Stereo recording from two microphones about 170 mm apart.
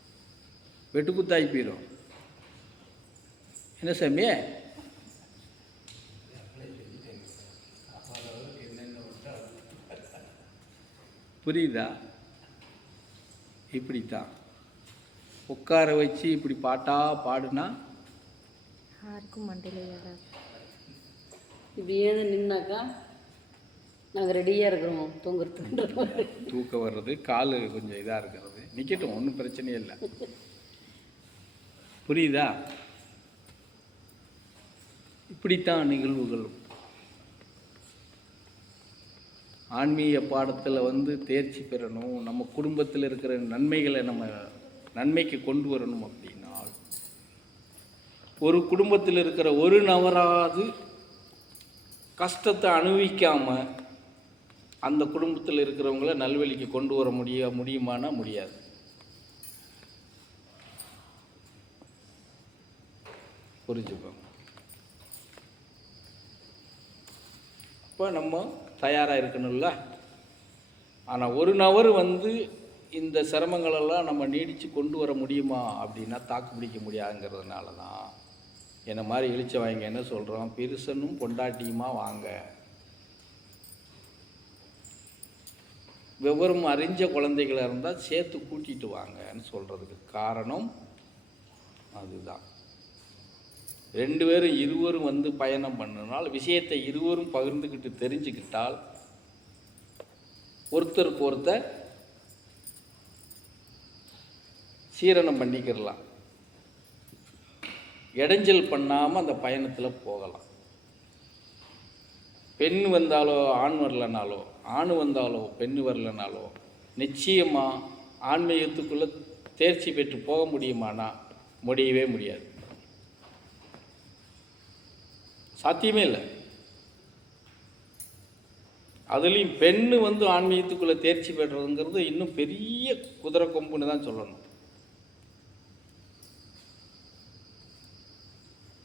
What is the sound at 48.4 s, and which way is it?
A man's voice, 10° left (ahead or behind).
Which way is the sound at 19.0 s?
5° right (ahead or behind).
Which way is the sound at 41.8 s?
5° left (ahead or behind).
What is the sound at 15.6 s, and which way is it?
A man's voice, 15° left (ahead or behind).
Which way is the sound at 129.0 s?
10° left (ahead or behind).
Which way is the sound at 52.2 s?
15° left (ahead or behind).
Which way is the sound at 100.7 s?
10° left (ahead or behind).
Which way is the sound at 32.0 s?
15° left (ahead or behind).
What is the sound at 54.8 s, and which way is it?
A man's voice, 10° left (ahead or behind).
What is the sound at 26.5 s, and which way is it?
A man's voice, 15° left (ahead or behind).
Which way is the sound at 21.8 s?
30° left (ahead or behind).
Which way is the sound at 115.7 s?
10° left (ahead or behind).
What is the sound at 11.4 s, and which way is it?
A man's voice, 15° left (ahead or behind).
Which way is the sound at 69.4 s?
10° left (ahead or behind).